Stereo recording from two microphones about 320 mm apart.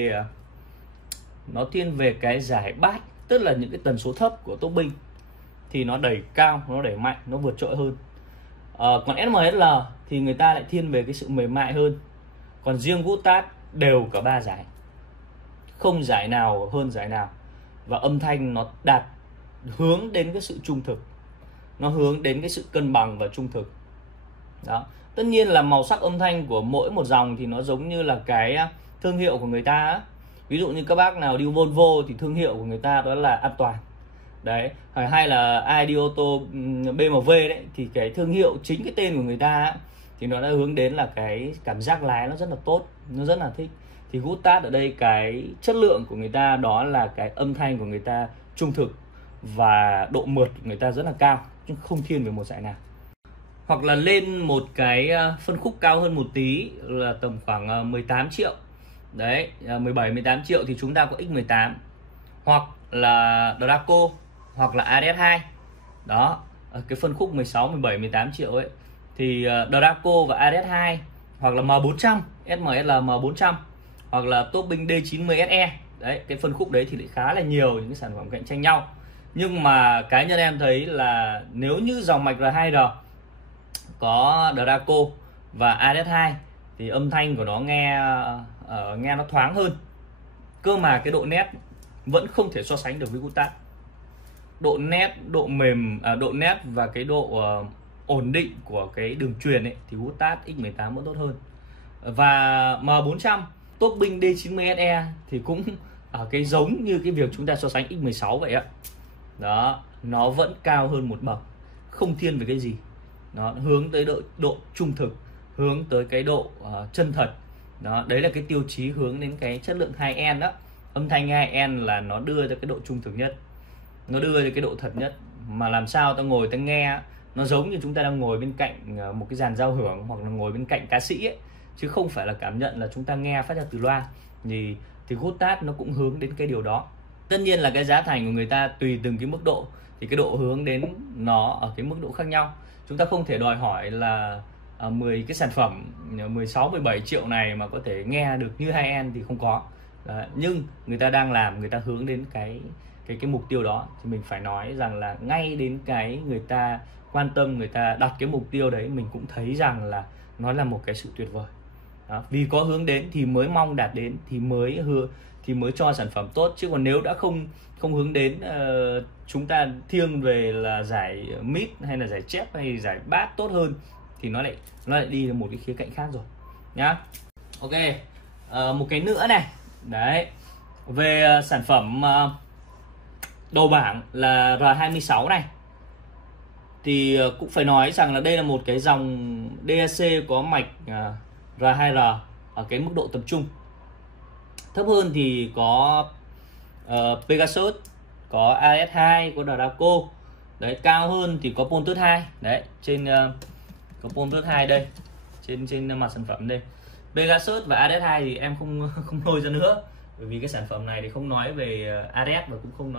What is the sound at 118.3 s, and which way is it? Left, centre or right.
Speech, right.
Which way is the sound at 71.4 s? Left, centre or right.
Right.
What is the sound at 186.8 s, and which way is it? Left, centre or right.
Speech, right.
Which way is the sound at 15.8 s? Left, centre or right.
Right.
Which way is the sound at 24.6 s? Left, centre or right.
Right.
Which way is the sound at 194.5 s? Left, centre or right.
Right.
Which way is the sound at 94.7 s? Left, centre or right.
Right.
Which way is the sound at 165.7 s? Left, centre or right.
Right.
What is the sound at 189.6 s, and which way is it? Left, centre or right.
Speech, right.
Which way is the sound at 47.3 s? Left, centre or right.
Right.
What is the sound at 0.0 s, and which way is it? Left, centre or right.
Speech, right.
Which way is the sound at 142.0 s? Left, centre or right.
Right.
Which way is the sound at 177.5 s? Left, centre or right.
Right.